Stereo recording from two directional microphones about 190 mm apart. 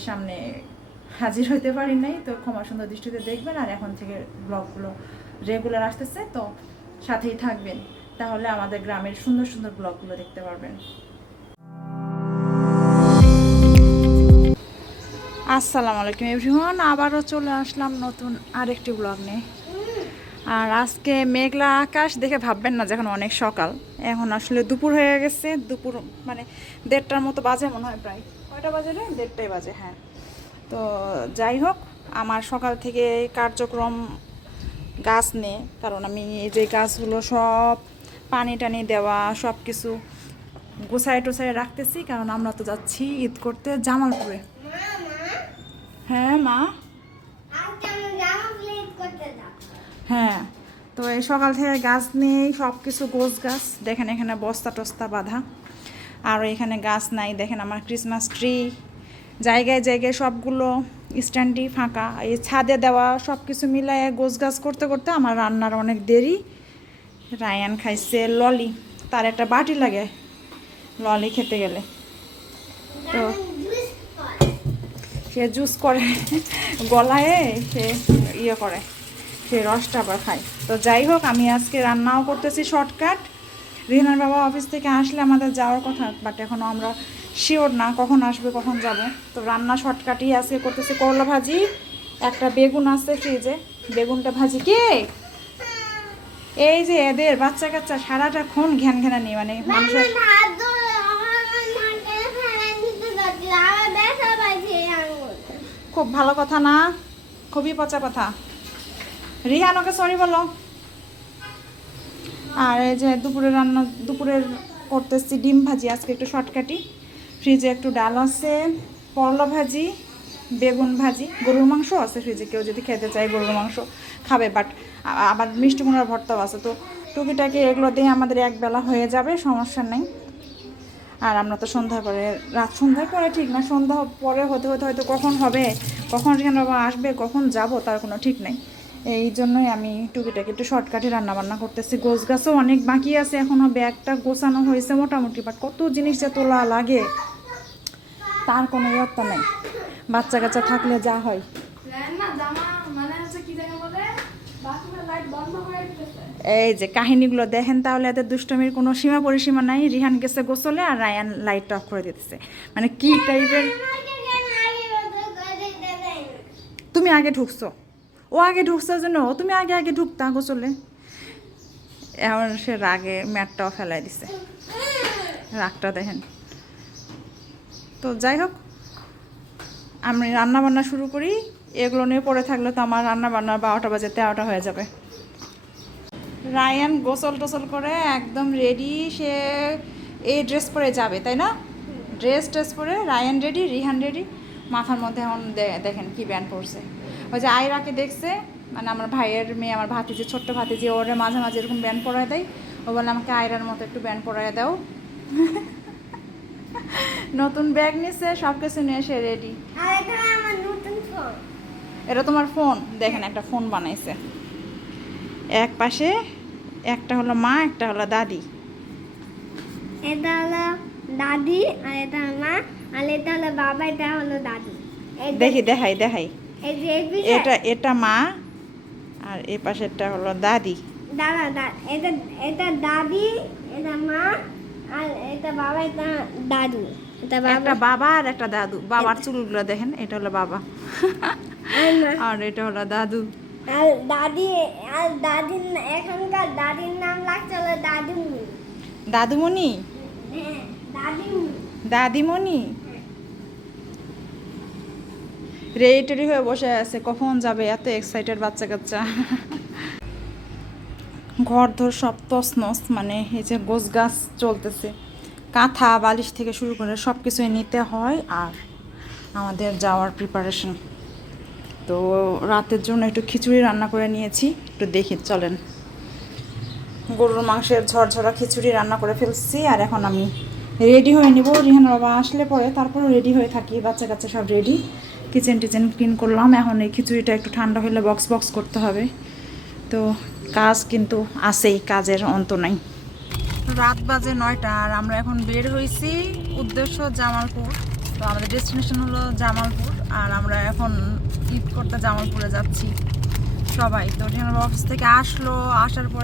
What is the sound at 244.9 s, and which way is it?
A child's voice, 15° right (ahead or behind).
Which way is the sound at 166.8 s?
15° right (ahead or behind).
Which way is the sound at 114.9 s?
15° right (ahead or behind).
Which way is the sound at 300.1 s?
20° right (ahead or behind).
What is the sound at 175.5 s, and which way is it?
A woman's voice, 10° right (ahead or behind).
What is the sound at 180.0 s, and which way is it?
A woman's voice, 15° right (ahead or behind).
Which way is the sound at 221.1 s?
5° right (ahead or behind).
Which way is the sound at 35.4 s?
15° left (ahead or behind).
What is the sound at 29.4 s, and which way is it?
Speech, 20° left (ahead or behind).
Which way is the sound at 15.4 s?
Centre (ahead or behind).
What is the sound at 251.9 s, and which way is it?
A child's voice, centre (ahead or behind).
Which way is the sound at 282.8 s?
35° right (ahead or behind).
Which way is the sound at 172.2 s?
10° right (ahead or behind).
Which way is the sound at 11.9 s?
Centre (ahead or behind).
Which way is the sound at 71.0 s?
Centre (ahead or behind).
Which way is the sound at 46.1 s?
40° right (ahead or behind).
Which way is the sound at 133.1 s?
20° right (ahead or behind).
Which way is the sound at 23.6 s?
10° right (ahead or behind).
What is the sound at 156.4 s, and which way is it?
A woman's voice, 15° right (ahead or behind).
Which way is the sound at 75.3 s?
10° right (ahead or behind).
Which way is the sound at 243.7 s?
35° left (ahead or behind).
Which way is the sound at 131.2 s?
10° right (ahead or behind).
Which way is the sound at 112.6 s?
Centre (ahead or behind).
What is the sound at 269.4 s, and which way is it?
Speech, 5° left (ahead or behind).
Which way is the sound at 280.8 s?
30° right (ahead or behind).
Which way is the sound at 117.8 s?
5° right (ahead or behind).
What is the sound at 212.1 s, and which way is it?
A woman's voice, 5° left (ahead or behind).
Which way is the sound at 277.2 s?
5° right (ahead or behind).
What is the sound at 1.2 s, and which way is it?
A woman's voice, 5° right (ahead or behind).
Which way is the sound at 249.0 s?
5° right (ahead or behind).